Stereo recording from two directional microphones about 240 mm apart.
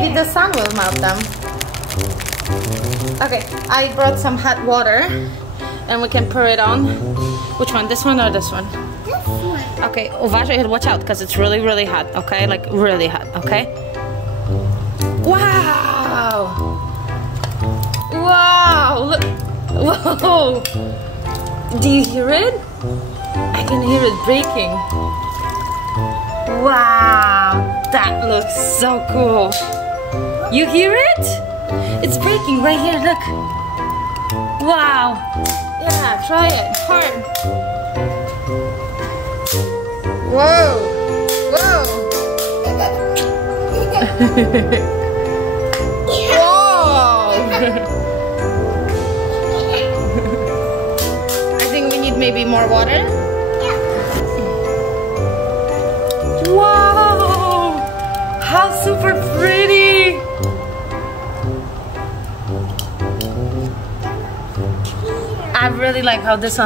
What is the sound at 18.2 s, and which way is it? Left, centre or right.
A woman's voice, centre.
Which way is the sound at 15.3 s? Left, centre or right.
Right.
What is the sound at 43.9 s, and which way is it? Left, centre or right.
Speech, centre.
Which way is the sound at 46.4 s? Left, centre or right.
Centre.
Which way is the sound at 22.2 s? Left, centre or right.
Centre.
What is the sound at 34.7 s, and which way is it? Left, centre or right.
Speech, centre.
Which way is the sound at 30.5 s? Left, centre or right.
Right.